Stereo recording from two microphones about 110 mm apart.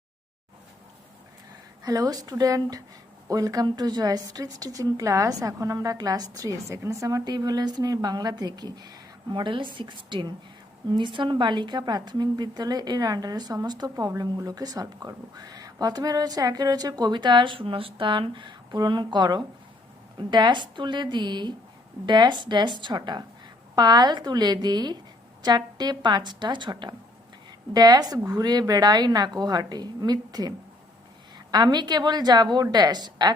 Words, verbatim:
Hello student, welcome to Jayashree teaching class. এখন আমরা class three second সামারটি ইভ্যালুয়েশনের Bangla থেকে মডেল সিক্সটিন মিশন বালিকা প্রাথমিক বিদ্যালয় এর আন্ডারে সমস্ত প্রবলেমগুলোকে সলভ করব। প্রথমে রয়েছে একে রয়েছে কবিতার শূন্যস্থান পূরণ করো। ড্যাশ তুলে দিই ড্যাশ ড্যাশ ছটা, পাল তুলে দিই চারটে পাঁচটা ছটা, ড্যাশ ঘুরে বেড়াই নাকো হাটে, মিথ্যে। আমি কেবল যাব ড্যাশ এক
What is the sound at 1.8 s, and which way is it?
A woman's voice, 35° right (ahead or behind).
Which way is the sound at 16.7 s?
35° right (ahead or behind).